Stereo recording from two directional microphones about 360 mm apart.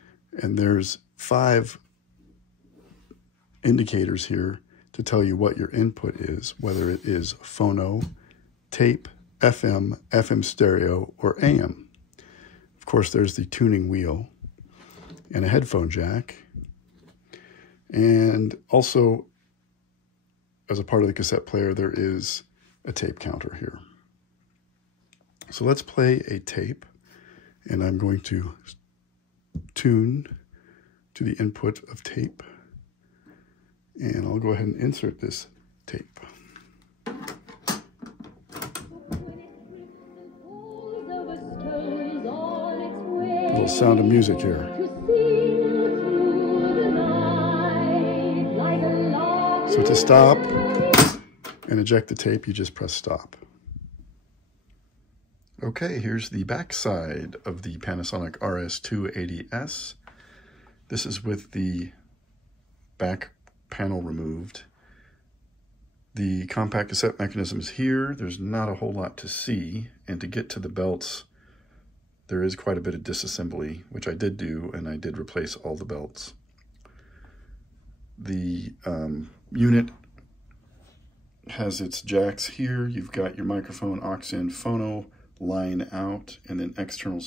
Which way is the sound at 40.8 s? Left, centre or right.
Centre.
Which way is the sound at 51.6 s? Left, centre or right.
Left.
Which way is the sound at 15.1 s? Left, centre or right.
Centre.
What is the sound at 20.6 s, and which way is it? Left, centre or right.
Speech, left.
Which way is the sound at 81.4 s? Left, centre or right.
Centre.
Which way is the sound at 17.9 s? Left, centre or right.
Left.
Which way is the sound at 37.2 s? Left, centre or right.
Centre.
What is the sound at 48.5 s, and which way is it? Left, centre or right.
Music, centre.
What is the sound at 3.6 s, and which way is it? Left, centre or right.
Speech, centre.